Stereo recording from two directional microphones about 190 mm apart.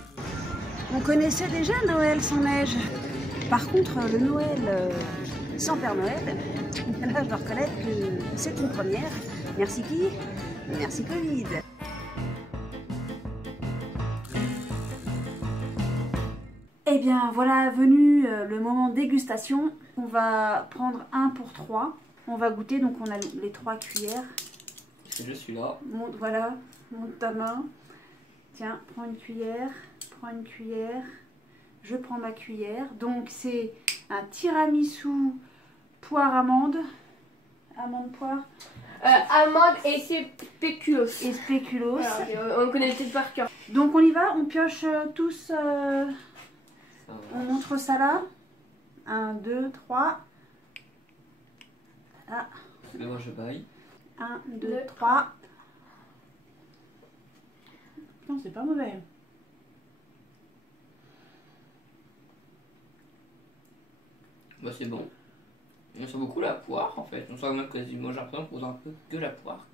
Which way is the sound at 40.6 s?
15° left (ahead or behind).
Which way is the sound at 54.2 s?
15° right (ahead or behind).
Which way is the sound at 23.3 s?
10° right (ahead or behind).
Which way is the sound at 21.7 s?
10° right (ahead or behind).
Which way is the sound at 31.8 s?
10° right (ahead or behind).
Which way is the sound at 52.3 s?
15° right (ahead or behind).